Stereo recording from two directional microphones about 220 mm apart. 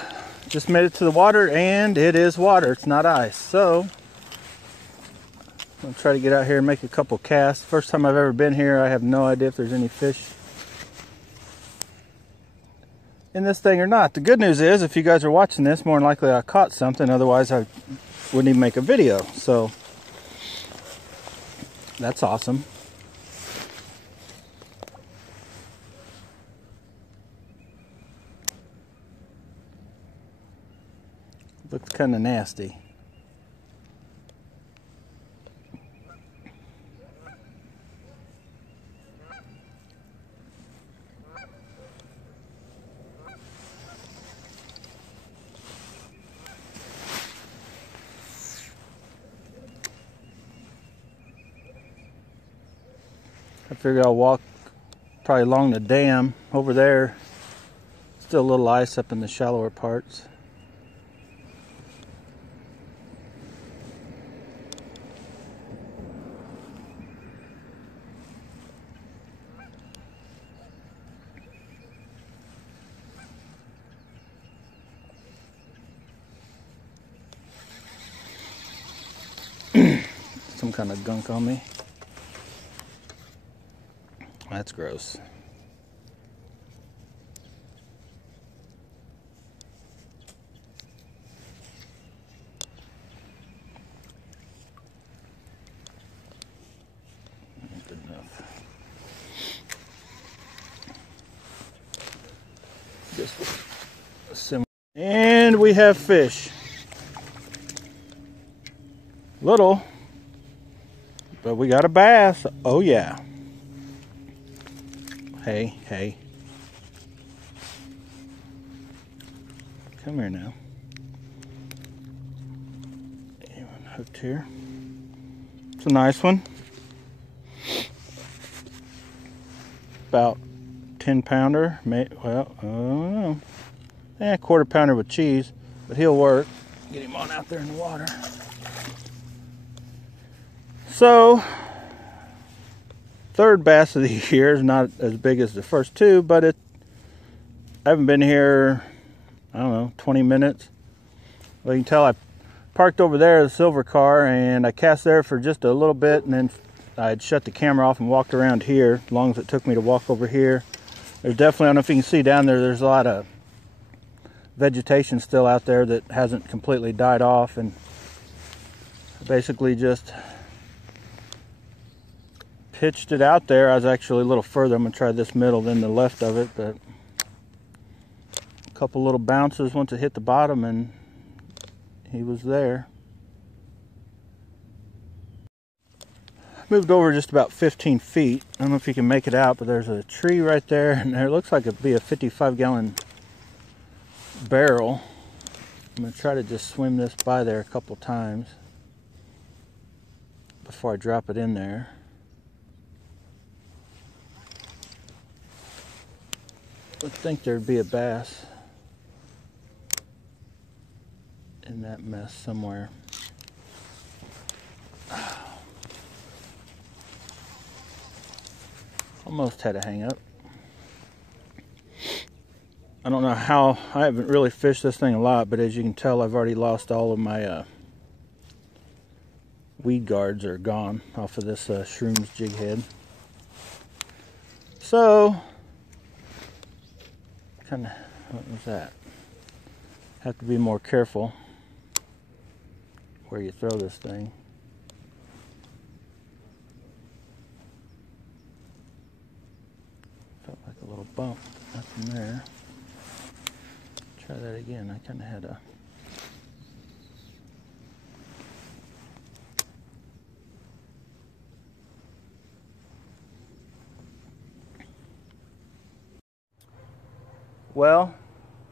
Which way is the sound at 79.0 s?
25° right (ahead or behind).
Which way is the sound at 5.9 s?
10° left (ahead or behind).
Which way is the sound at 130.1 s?
Centre (ahead or behind).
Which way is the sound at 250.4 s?
10° left (ahead or behind).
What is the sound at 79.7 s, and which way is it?
Throat clearing, centre (ahead or behind).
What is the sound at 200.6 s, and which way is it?
Speech, centre (ahead or behind).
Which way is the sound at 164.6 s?
10° right (ahead or behind).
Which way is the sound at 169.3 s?
Centre (ahead or behind).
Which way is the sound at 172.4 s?
10° left (ahead or behind).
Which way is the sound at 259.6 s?
15° right (ahead or behind).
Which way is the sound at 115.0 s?
Centre (ahead or behind).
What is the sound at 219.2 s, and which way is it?
Speech, centre (ahead or behind).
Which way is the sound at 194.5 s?
Centre (ahead or behind).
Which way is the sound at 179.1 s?
15° left (ahead or behind).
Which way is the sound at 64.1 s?
50° right (ahead or behind).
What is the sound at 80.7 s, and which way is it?
Speech, 5° left (ahead or behind).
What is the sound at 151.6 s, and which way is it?
Speech, 5° right (ahead or behind).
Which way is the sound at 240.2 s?
Centre (ahead or behind).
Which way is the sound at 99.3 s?
5° left (ahead or behind).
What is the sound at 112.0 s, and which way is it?
Speech, 10° left (ahead or behind).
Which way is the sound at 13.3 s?
10° right (ahead or behind).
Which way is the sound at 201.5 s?
Centre (ahead or behind).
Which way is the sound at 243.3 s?
5° left (ahead or behind).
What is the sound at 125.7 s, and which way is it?
Speech, centre (ahead or behind).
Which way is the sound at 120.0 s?
5° left (ahead or behind).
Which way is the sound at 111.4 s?
5° right (ahead or behind).